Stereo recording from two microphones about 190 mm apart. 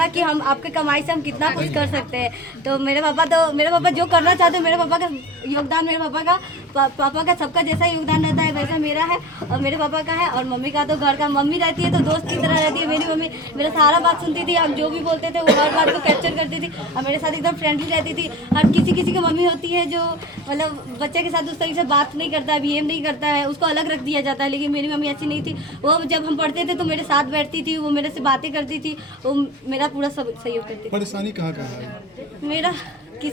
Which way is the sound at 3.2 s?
20° right (ahead or behind).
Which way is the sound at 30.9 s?
65° right (ahead or behind).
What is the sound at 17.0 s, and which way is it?
A woman's voice, 20° right (ahead or behind).